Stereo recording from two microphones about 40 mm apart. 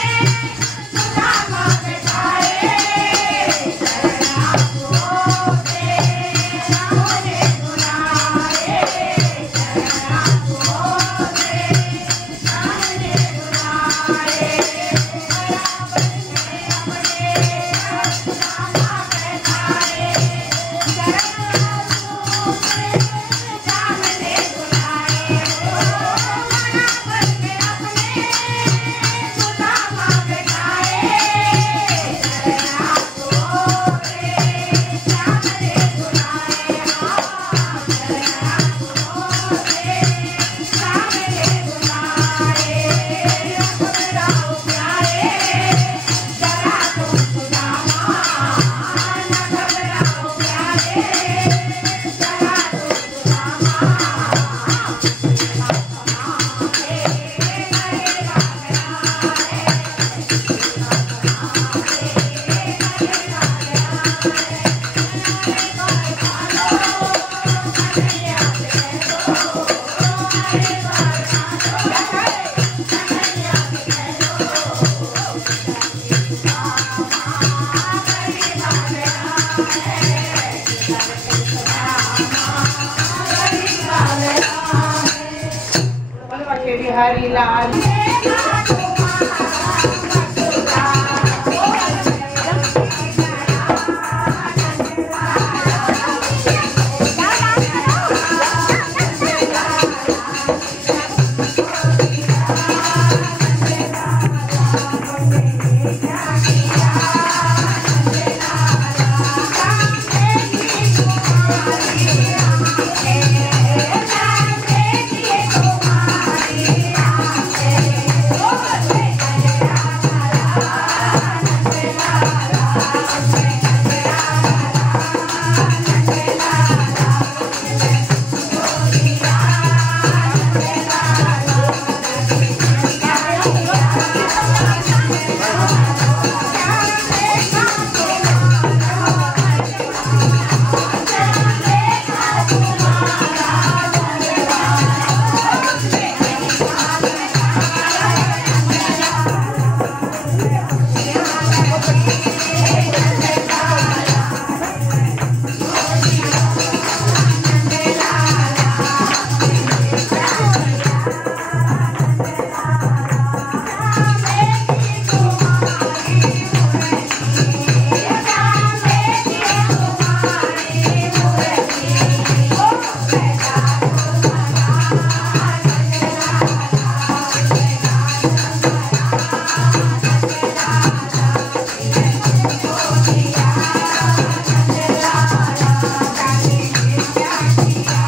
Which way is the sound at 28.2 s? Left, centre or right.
Centre.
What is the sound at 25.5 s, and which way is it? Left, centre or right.
Music, centre.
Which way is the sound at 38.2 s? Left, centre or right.
Centre.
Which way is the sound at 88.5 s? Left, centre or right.
Left.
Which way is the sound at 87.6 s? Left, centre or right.
Centre.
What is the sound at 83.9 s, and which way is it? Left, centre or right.
Music, left.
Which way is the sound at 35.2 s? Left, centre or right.
Centre.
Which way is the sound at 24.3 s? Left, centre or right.
Centre.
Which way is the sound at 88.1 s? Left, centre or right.
Centre.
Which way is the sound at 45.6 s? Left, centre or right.
Left.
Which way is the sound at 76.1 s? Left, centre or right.
Left.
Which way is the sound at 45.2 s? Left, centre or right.
Centre.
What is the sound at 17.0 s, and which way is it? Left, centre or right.
Music, centre.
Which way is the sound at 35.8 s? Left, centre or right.
Centre.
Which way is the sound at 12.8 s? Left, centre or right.
Centre.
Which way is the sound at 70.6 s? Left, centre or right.
Left.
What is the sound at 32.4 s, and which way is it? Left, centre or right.
Music, centre.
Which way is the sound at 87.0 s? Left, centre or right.
Centre.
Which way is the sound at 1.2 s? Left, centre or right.
Centre.